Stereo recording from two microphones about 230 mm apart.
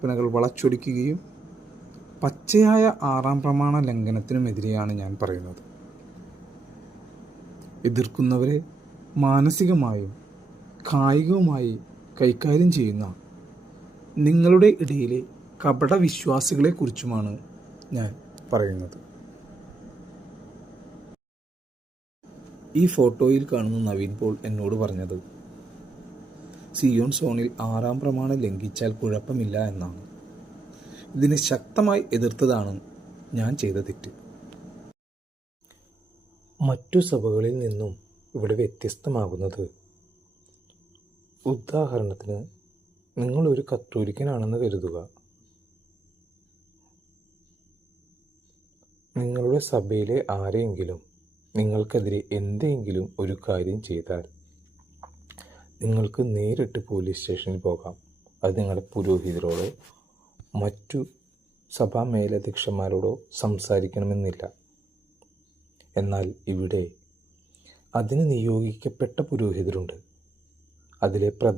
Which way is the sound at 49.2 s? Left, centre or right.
Centre.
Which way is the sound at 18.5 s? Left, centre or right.
Centre.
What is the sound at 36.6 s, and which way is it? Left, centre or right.
Speech, centre.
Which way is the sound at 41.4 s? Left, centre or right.
Centre.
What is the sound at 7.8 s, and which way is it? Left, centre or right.
Speech, centre.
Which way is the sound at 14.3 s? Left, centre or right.
Centre.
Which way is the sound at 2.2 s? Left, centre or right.
Centre.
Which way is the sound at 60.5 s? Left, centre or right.
Centre.